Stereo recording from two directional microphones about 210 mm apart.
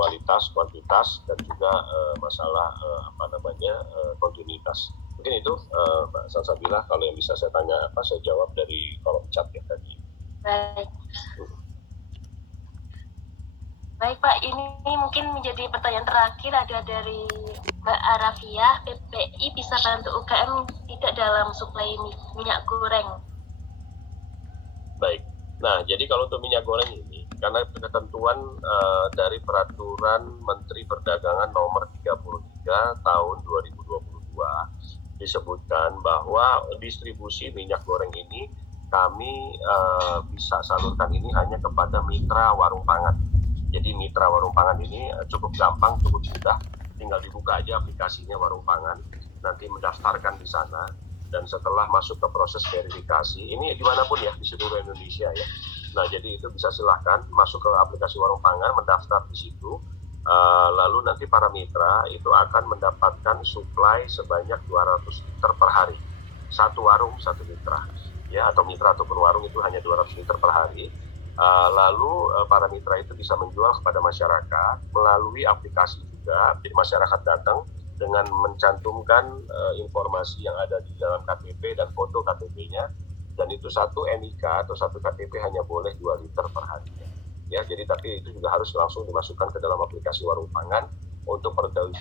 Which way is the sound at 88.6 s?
20° left (ahead or behind).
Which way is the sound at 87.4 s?
10° right (ahead or behind).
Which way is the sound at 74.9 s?
35° left (ahead or behind).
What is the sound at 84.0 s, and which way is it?
Speech, 15° left (ahead or behind).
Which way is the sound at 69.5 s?
30° left (ahead or behind).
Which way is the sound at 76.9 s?
30° left (ahead or behind).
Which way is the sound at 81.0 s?
10° right (ahead or behind).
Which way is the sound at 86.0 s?
10° left (ahead or behind).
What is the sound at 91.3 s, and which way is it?
Speech, 20° left (ahead or behind).